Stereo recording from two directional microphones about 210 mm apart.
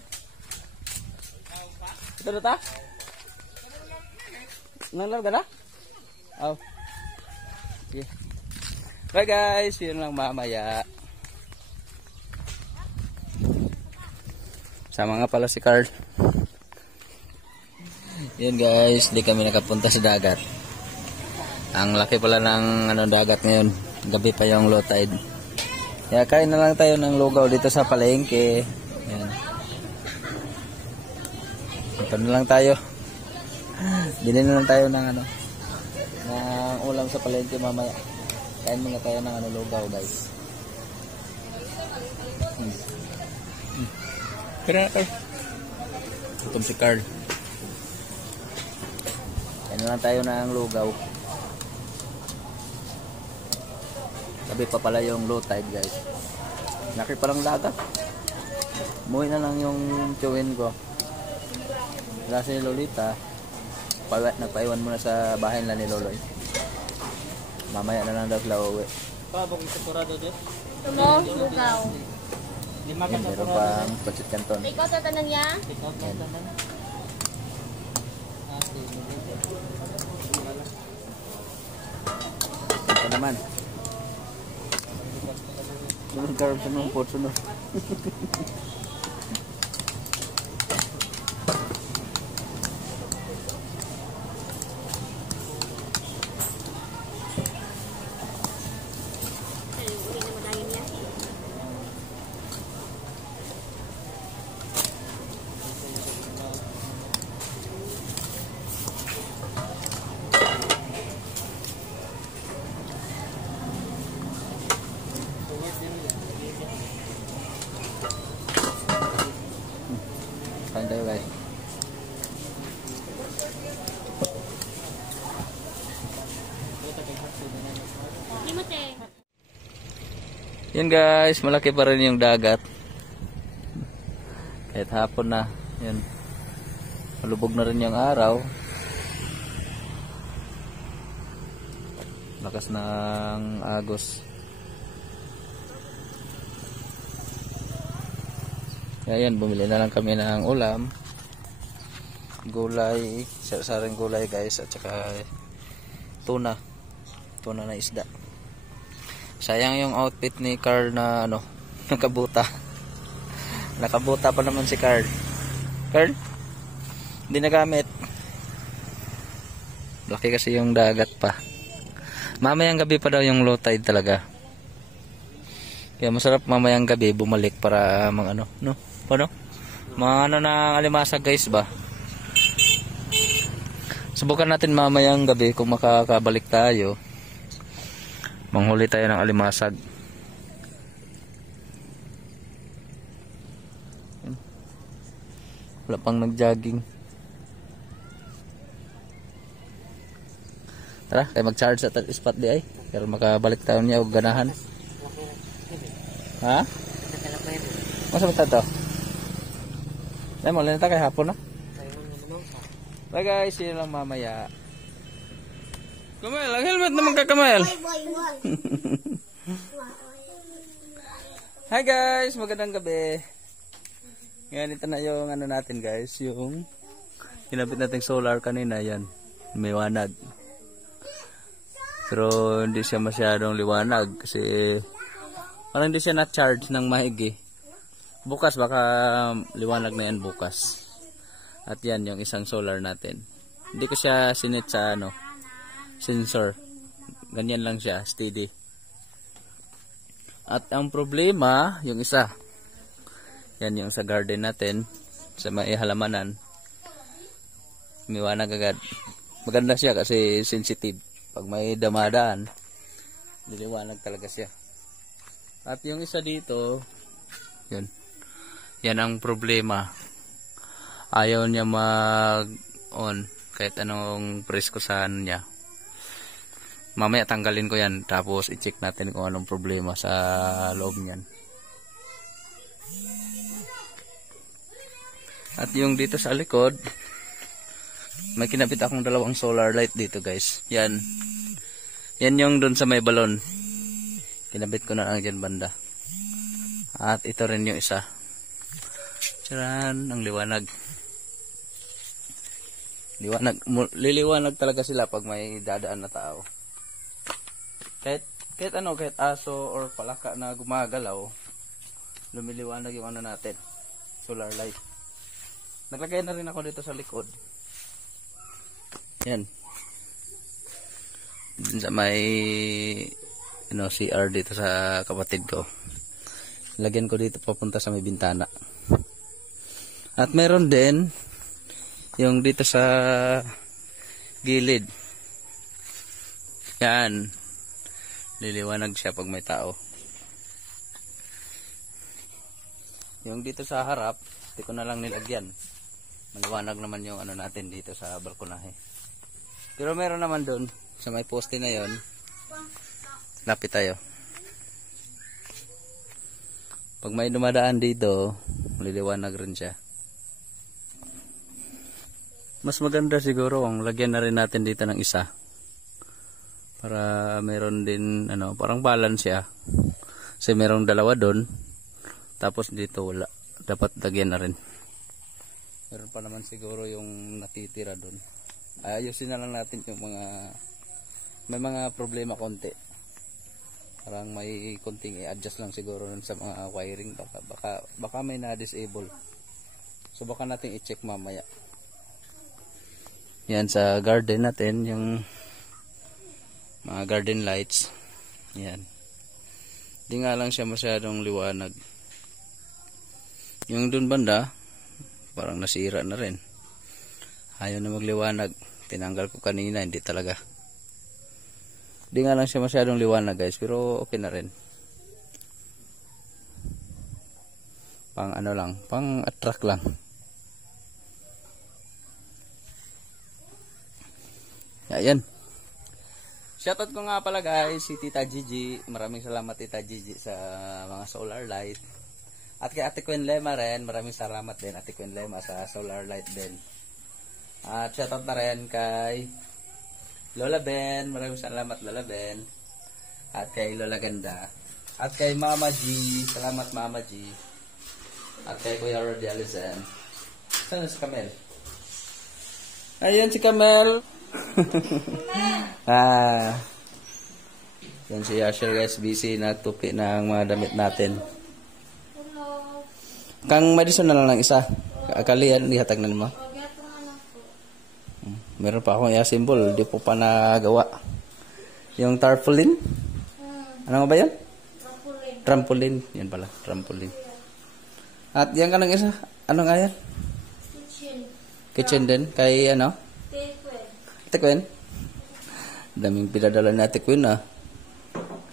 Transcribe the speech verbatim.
Ito na ta? Nangal ka na? Oh. Okay. Bye guys, yun lang mamaya. Sama nga pala si Carl. Yun guys, di kami nakapunta sa dagat. Ang laki pala ng ano, dagat ngayon. Gabi pa yung low tide. Kaya kain na lang tayo ng lugaw dito sa palengke. Yan. Ito na lang tayo. Bili na lang tayo ng ano, ng ulam sa palengke mamaya. Kain muna tayo ng ano, lugaw guys. Hmm. Hmm. Pero na Carl. Gutom si Carl. Kain na lang tayo ng lugaw. Sabi pa pala yung low tide guys. Laki pa lang dagat. Umuwi na lang yung chewin ko. Wala si Lolita. Nagpaiwan muna sa bahay nila ni Loloy. Mamaya na lang daw sila uuwi. Pabong isurado dito? Tumo, lugaw. Yan, meron pang pancit canton. Ikaw sa tanang niya? Ikaw sa tanang. Ito naman. Sunod karoon sa numpot, sunod. Kain tayo guys. Yan guys, malaki pa rin yung dagat. Kahit hapon na. Yan. Malubog na rin yung araw. Lakas ng agos. Ayan, bumili na lang kami ng ulam, gulay, saring gulay guys, at saka tuna, tuna na isda. Sayang yung outfit ni Carl na ano, nakabuta. Nakabuta pa naman si Carl. Carl, hindi nagamit. Laki kasi yung dagat pa. Mamayang gabi pa daw yung low tide talaga. Kaya masarap mamayang gabi bumalik para mang ano, no? Ano? Mga ano na alimasa guys ba? Subukan natin mamayang gabi kung makakabalik tayo. Manghuli tayo ng alimasag. Wala pang nag-jogging. Tara, tayo mag-charge sa spot di ay. Pero makabalik tayo niya o ganahan. Ha? Masa ba ito? Dahil mo, linata kay hapon na. Bye guys, yun lang mamaya. Kamael, ang helmet naman ka Kamael. Hi guys, magandang gabi. Ngayon ito na yung ano natin guys, yung kinabit nating solar kanina yan. May wanag. Pero hindi siya masyadong liwanag kasi parang hindi siya na-charge ng mahigi. Bukas baka liwanag na yan bukas. At yan yung isang solar natin. Hindi ko siya sinit sa ano, sensor. Ganyan lang siya, steady. At ang problema, yung isa, yan yung sa garden natin, sa may halamanan, umiwanag agad. Maganda siya kasi sensitive. Pag may damadaan, liliwanag talaga siya. At yung isa dito, yun, yan ang problema. Ayaw niya mag-on kahit anong presko sa ano niya. Mamaya tanggalin ko yan, tapos i-check natin kung anong problema sa loob niyan. At yung dito sa likod, may kinabit akong dalawang solar light dito guys. Yan. Yan yung dun sa may balon. Kinabit ko na lang dyan banda. At ito rin yung isa. Tiyan, ang liwanag. Liwanag, liliwanag talaga sila pag may dadaan na tao. Kahit, kahit ano, kahit aso or palaka na gumagalaw, lumiliwanag yung ano natin, solar light. Naglagay na rin ako dito sa likod. Yan. Sa may ano, C R dito sa kapatid ko. Lagyan ko dito papunta sa may bintana. At meron din yung dito sa gilid. Yan. Liliwanag siya pag may tao. Yung dito sa harap, hindi ko na lang nilagyan. Maliwanag naman yung ano natin dito sa balkonahe. Pero meron naman doon sa may poste na yon. Lapit tayo. Pag may dumadaan dito, liliwanag rin siya. Mas maganda siguro ang lagyan na rin natin dito ng isa. Para meron din ano, parang balance siya. Kasi merong dalawa doon. Tapos dito wala. Dapat lagyan na rin. Meron pa naman siguro yung natitira doon. Ayusin na lang natin yung mga may mga problema konti. Parang may konting i-adjust lang siguro sa mga wiring. Baka, baka, baka may na-disable. So baka natin i-check mamaya. Yan sa garden natin, yung mga garden lights. Yan. Hindi nga lang siya masyadong liwanag. Yung dun banda, parang nasira na rin. Ayaw na magliwanag. Tinanggal ko kanina, hindi talaga. Hindi nga lang siya masyadong liwanag guys, pero okay na rin. Pang ano lang, pang attract lang. Ayan. Shoutout ko nga pala guys si Tita Gigi. Maraming salamat Tita Gigi sa mga solar light. At kay Ate Queen Lema rin, maraming salamat din Ate Queen Lema sa solar light din. At shoutout na rin kay Lola Ben, maraming salamat Lola Ben. At kay Lola Ganda. At kay Mama G, salamat Mama G. At kay Kuya Rodi Alizan. Saan si Kamel? Ayan si Kamel. ah, yan si Yashir guys, busy nagtupi ng mga damit natin. Kang Madison na lang ng isa. Akalian, ihatag na mo. Meron pa akong i-assemble, di po pa nagawa. Yung tarpaulin. Ano ba yan? Trampoline. Trampoline, yan pala, trampoline. At yan ka ng isa. Ano nga yan? Kitchen. Kitchen din, kay ano? Ate Queen. Daming pinadala ni Ate Queen ah.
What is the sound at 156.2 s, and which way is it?
Speech, 5° right (ahead or behind).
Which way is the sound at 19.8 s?
45° left (ahead or behind).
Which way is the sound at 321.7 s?
5° left (ahead or behind).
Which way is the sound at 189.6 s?
15° right (ahead or behind).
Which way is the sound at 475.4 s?
10° right (ahead or behind).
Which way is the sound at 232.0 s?
10° right (ahead or behind).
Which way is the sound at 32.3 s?
5° right (ahead or behind).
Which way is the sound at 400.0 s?
5° right (ahead or behind).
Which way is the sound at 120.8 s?
Centre (ahead or behind).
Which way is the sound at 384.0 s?
20° left (ahead or behind).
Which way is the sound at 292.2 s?
5° left (ahead or behind).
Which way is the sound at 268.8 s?
5° left (ahead or behind).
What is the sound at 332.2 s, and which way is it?
Speech, 35° right (ahead or behind).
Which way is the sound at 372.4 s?
10° right (ahead or behind).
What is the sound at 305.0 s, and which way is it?
Speech, 5° right (ahead or behind).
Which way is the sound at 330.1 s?
50° right (ahead or behind).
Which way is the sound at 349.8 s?
5° right (ahead or behind).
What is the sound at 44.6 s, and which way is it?
Speech, 30° left (ahead or behind).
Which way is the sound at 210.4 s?
15° right (ahead or behind).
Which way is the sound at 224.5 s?
Centre (ahead or behind).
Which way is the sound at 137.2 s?
10° left (ahead or behind).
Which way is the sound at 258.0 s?
Centre (ahead or behind).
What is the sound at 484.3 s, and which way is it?
A man's voice, 15° right (ahead or behind).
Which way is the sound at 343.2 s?
10° right (ahead or behind).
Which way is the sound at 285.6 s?
5° right (ahead or behind).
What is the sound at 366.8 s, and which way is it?
Speech, 35° right (ahead or behind).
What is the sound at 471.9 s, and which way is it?
A man's voice, 10° right (ahead or behind).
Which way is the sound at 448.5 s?
5° left (ahead or behind).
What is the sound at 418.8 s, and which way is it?
Speech, 20° right (ahead or behind).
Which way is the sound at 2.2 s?
20° left (ahead or behind).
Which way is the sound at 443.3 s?
10° left (ahead or behind).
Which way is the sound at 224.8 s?
15° left (ahead or behind).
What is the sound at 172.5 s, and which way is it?
A man's voice, 5° right (ahead or behind).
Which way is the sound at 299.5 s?
15° right (ahead or behind).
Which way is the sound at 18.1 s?
45° left (ahead or behind).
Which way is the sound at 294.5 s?
20° left (ahead or behind).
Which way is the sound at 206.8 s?
45° right (ahead or behind).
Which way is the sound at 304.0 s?
30° right (ahead or behind).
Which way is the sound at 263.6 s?
25° left (ahead or behind).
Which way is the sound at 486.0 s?
25° right (ahead or behind).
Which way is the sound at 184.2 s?
Centre (ahead or behind).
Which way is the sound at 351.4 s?
15° right (ahead or behind).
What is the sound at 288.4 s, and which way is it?
Speech, 5° left (ahead or behind).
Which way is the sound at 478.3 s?
25° right (ahead or behind).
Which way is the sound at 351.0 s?
35° right (ahead or behind).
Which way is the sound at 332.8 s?
10° right (ahead or behind).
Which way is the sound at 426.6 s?
Centre (ahead or behind).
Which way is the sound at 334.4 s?
15° left (ahead or behind).